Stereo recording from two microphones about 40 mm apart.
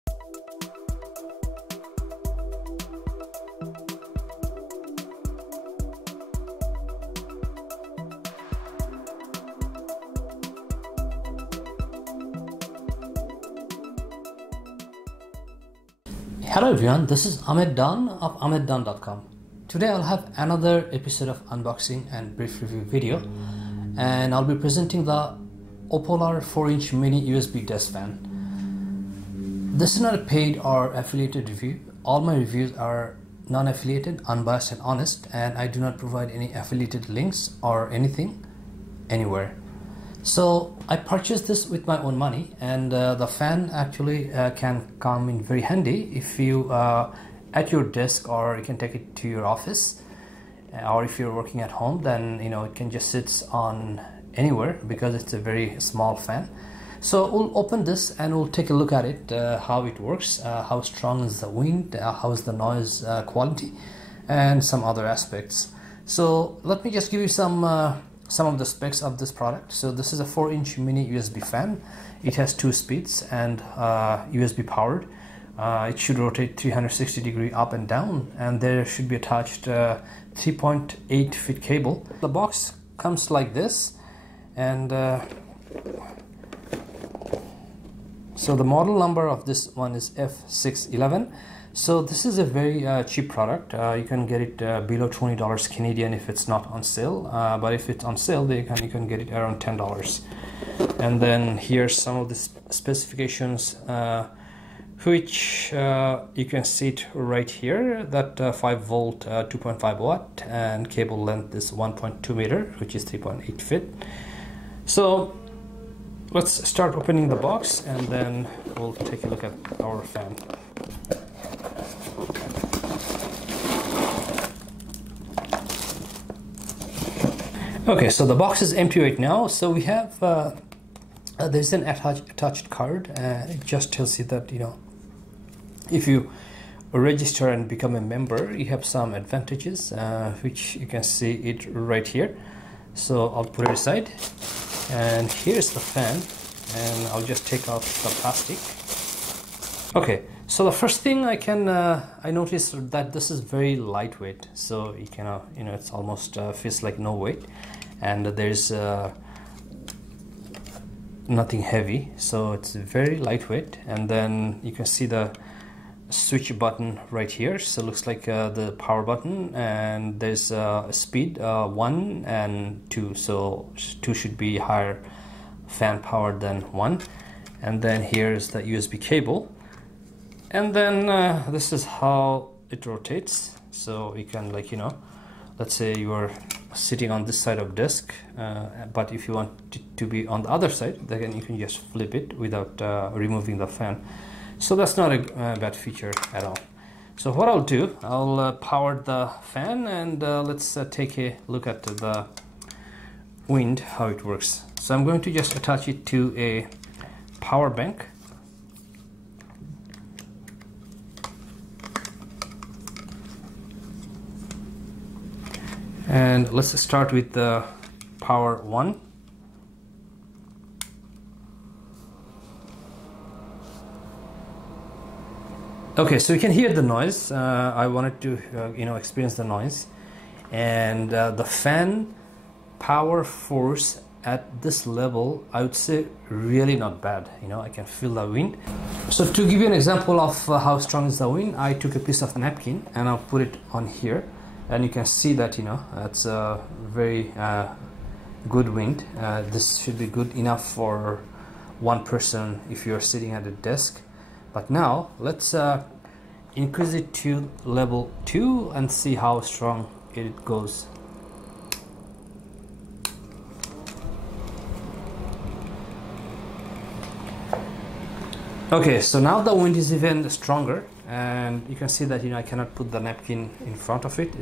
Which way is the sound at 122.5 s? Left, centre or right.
Centre.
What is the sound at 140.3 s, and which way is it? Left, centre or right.
Speech, left.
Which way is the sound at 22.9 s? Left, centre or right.
Left.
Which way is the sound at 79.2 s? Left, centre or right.
Left.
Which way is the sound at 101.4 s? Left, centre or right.
Left.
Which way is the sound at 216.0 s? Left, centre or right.
Left.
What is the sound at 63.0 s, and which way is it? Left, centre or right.
Speech, left.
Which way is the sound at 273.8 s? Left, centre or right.
Left.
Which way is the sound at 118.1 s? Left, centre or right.
Left.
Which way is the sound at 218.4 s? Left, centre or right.
Left.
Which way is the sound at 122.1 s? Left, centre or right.
Centre.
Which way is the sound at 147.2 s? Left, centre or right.
Centre.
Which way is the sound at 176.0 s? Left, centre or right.
Left.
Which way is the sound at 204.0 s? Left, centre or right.
Left.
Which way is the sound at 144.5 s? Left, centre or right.
Centre.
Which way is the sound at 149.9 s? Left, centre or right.
Left.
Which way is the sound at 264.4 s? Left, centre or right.
Centre.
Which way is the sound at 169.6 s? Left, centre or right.
Centre.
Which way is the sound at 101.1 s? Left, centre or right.
Left.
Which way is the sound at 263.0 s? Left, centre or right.
Centre.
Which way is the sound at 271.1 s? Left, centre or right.
Left.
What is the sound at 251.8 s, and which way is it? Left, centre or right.
Speech, left.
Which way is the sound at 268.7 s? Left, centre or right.
Left.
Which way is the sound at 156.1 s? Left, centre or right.
Left.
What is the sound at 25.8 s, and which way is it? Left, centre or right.
Speech, centre.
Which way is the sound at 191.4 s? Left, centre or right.
Left.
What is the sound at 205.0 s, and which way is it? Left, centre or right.
Speech, left.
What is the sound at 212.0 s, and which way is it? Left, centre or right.
Typing, centre.